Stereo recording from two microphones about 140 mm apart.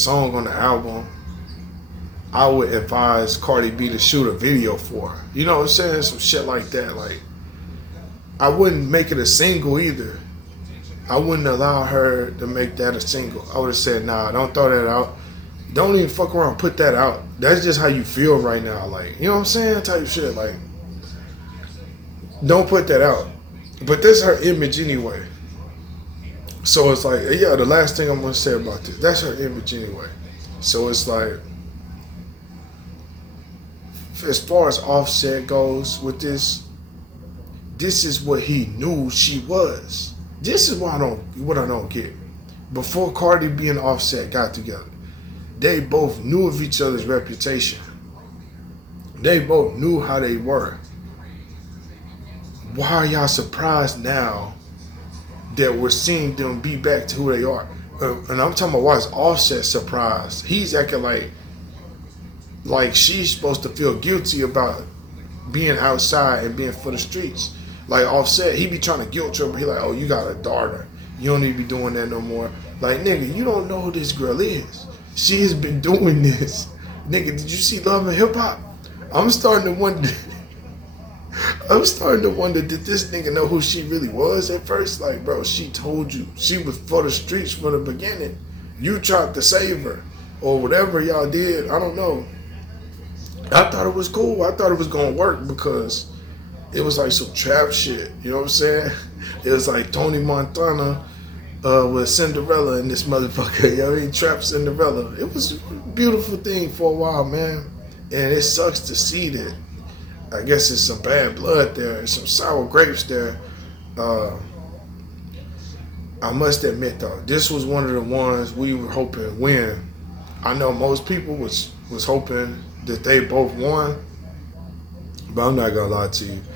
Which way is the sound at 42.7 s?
25° right (ahead or behind).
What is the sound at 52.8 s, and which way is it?
Speech, 25° right (ahead or behind).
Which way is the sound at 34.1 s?
25° right (ahead or behind).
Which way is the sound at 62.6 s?
25° right (ahead or behind).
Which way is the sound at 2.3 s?
25° right (ahead or behind).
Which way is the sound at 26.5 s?
25° right (ahead or behind).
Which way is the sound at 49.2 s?
25° right (ahead or behind).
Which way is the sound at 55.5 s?
25° right (ahead or behind).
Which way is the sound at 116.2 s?
25° right (ahead or behind).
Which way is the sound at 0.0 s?
30° right (ahead or behind).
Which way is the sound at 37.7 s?
25° right (ahead or behind).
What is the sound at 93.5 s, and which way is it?
Speech, 25° right (ahead or behind).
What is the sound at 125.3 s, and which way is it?
A man's voice, 25° right (ahead or behind).